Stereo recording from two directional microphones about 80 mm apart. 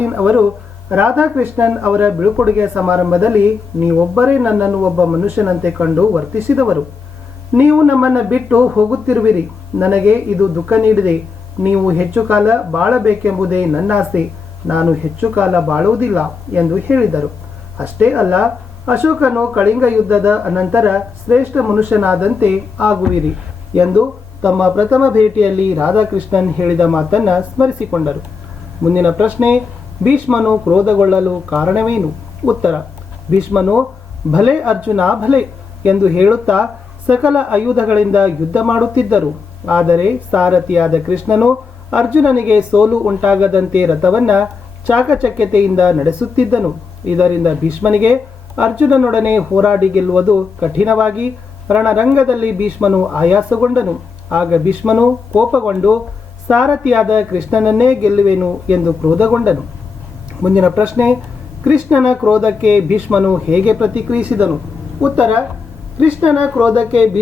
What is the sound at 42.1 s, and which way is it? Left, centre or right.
Speech, centre.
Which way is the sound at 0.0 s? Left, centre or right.
Centre.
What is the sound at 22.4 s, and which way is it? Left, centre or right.
Speech, centre.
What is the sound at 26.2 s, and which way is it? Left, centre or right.
Speech, centre.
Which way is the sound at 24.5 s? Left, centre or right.
Centre.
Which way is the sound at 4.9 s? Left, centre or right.
Centre.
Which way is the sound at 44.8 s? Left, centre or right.
Centre.